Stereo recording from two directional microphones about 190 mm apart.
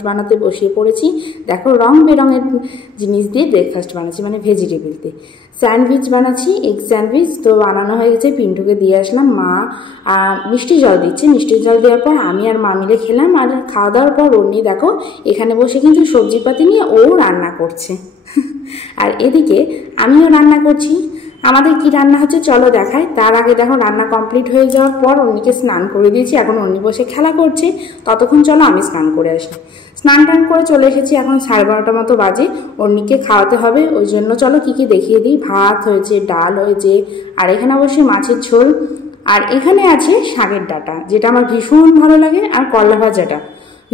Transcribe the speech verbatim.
বানাতে বসিয়ে পড়েছি। দেখো রং বেরঙের জিনিস দিয়ে ব্রেকফাস্ট বানাচ্ছি, মানে ভেজিটেবল দিয়ে স্যান্ডউইচ বানাচ্ছি, এগ স্যান্ডউইচ। তো বানানো হয়ে গেছে, পিন্টুকে দিয়ে আসলাম। মা মিষ্টি জল দিচ্ছে, মিষ্টি জল দেওয়ার পর আমি আর মা মিলে খেলাম। আর খাওয়া দাওয়ার পর অন্যি দেখো এখানে বসে কিন্তু সবজিপাতি নিয়ে ও রান্না করছে, আর এদিকে আমিও রান্না করছি। আমাদের কি রান্না হচ্ছে চলো দেখাই। তার আগে দেখো রান্না কমপ্লিট হয়ে যাওয়ার পর অন্যকে স্নান করে দিয়েছি, এখন অন্য বসে খেলা করছে। ততক্ষণ চলো আমি স্নান করে আসি। স্নান টান করে চলে এসেছি, এখন সাড়ে বারোটা মতো বাজে, অন্যকে খাওয়াতে হবে। ওই জন্য চলো কি কি দেখিয়ে দিই। ভাত হয়েছে, ডাল হয়েছে, আর এখানে অবশ্যই মাছের ঝোল, আর এখানে আছে শাকের ডাঁটা, যেটা আমার ভীষণ ভালো লাগে, আর করলা ভাজাটা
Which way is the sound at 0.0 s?
25° left (ahead or behind).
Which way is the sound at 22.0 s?
30° left (ahead or behind).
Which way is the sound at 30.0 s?
20° left (ahead or behind).